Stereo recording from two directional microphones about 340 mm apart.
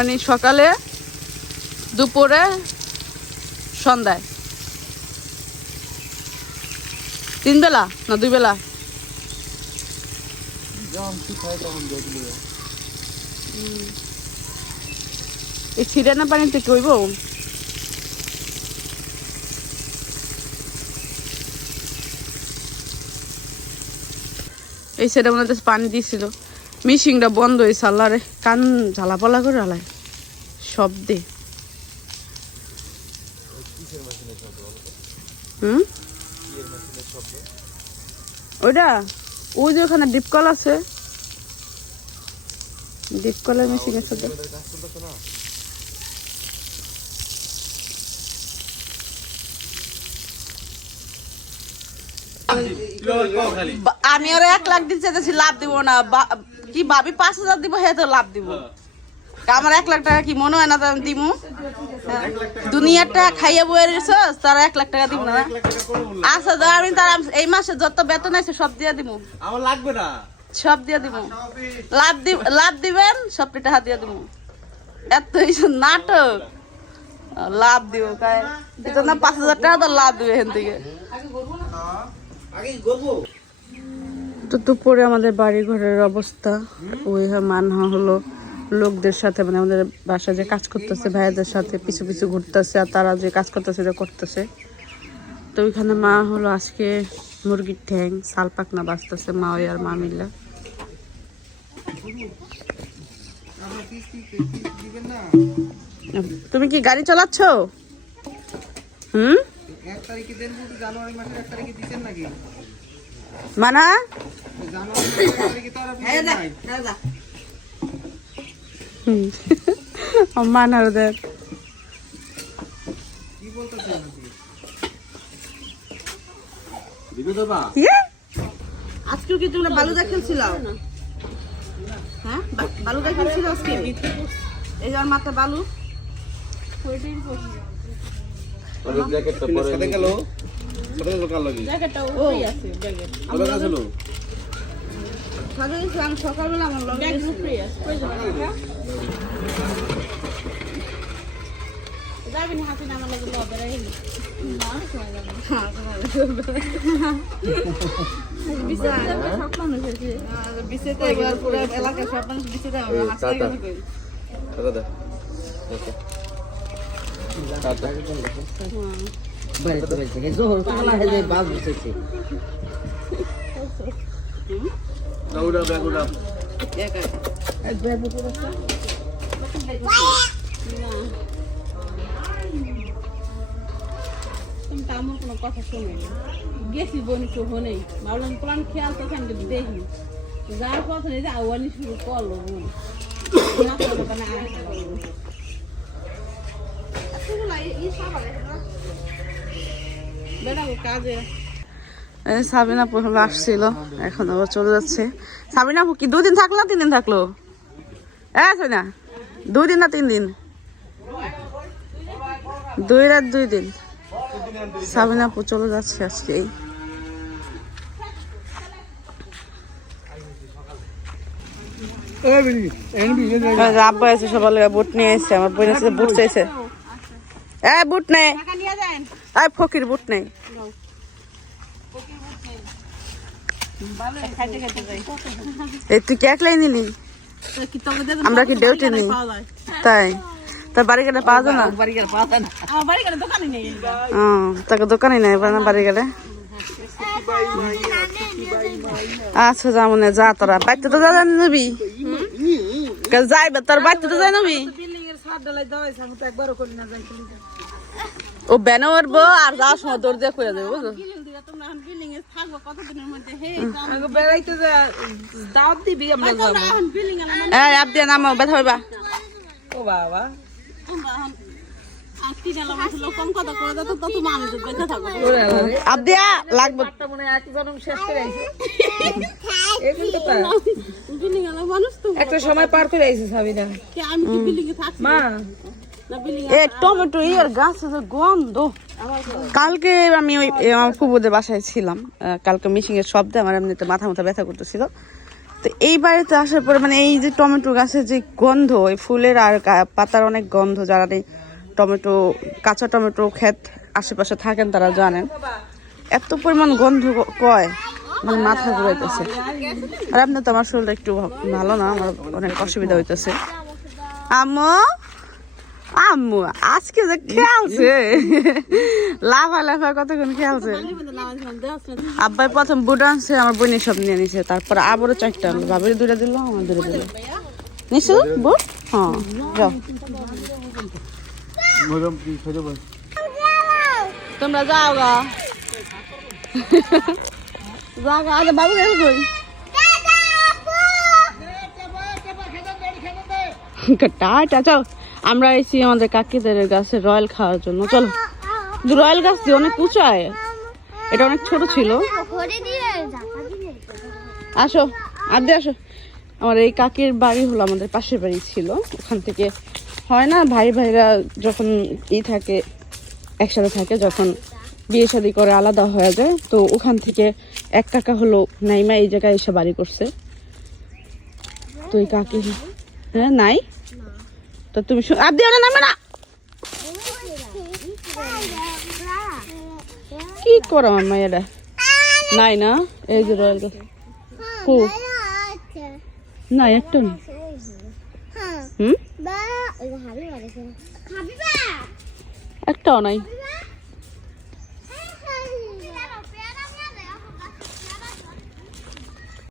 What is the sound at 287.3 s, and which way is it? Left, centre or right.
Speech, centre.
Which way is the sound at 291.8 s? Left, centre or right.
Centre.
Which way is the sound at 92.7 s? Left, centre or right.
Centre.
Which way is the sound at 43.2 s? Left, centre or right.
Centre.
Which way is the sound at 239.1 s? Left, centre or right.
Centre.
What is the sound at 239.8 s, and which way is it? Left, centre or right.
Speech, centre.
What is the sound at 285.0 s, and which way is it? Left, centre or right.
Speech, right.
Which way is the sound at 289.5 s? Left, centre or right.
Centre.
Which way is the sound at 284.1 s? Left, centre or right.
Centre.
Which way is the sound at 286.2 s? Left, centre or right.
Centre.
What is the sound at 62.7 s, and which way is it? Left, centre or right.
A man's voice, centre.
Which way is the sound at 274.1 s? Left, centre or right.
Centre.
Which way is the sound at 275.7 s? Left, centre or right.
Centre.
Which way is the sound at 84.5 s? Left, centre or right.
Centre.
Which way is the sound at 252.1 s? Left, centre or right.
Right.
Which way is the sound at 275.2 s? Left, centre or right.
Right.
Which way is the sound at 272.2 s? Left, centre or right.
Centre.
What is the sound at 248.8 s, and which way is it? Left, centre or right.
Speech, right.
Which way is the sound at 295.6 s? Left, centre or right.
Centre.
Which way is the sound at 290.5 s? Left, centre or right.
Right.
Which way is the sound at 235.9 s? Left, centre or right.
Centre.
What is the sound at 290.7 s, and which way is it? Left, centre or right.
A man's voice, centre.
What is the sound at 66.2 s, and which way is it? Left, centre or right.
A man's voice, centre.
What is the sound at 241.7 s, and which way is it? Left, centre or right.
Speech, right.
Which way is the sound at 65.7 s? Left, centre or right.
Centre.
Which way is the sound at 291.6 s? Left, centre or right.
Right.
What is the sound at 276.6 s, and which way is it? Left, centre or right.
A woman's voice, right.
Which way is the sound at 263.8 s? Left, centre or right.
Right.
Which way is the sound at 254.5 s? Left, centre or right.
Right.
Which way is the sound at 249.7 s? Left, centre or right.
Centre.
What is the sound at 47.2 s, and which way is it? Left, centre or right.
Water, centre.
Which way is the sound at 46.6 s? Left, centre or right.
Centre.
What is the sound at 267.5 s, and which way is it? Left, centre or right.
Speech, centre.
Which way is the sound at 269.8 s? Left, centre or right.
Right.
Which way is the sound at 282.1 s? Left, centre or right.
Right.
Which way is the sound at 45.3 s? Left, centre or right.
Centre.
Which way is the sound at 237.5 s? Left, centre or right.
Right.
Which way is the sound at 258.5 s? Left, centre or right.
Centre.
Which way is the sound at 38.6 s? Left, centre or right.
Centre.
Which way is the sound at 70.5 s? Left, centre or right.
Centre.